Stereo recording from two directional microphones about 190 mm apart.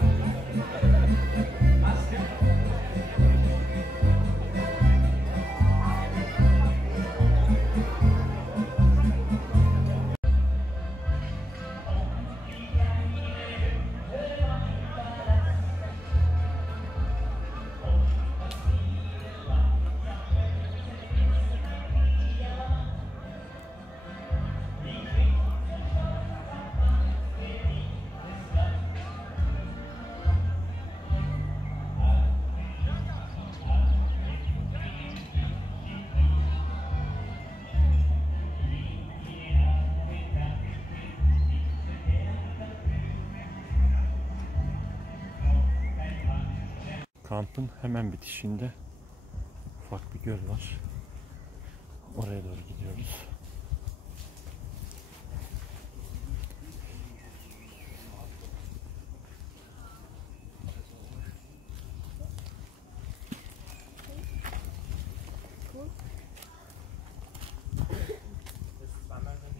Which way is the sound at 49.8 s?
15° right (ahead or behind).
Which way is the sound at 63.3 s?
40° right (ahead or behind).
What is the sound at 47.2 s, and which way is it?
Speech, 15° right (ahead or behind).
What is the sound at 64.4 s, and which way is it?
Horse, 45° right (ahead or behind).